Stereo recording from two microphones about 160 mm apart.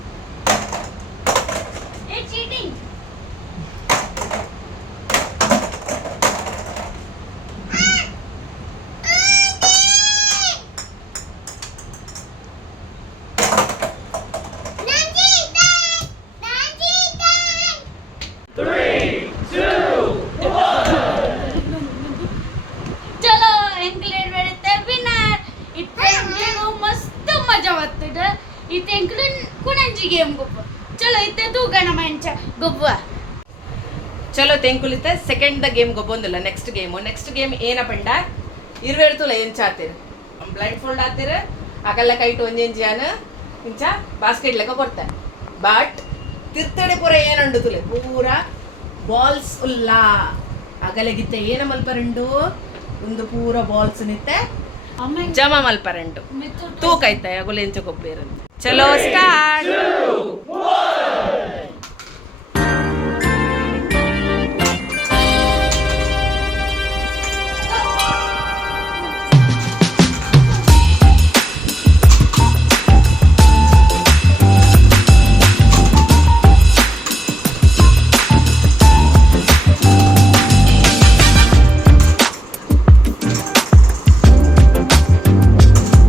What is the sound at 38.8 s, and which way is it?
A woman's voice, 20° left (ahead or behind).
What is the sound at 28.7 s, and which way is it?
A woman's voice, 5° right (ahead or behind).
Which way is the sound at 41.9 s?
25° left (ahead or behind).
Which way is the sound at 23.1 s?
5° right (ahead or behind).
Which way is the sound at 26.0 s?
15° left (ahead or behind).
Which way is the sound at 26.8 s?
5° right (ahead or behind).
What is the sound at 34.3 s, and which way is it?
A woman's voice, centre (ahead or behind).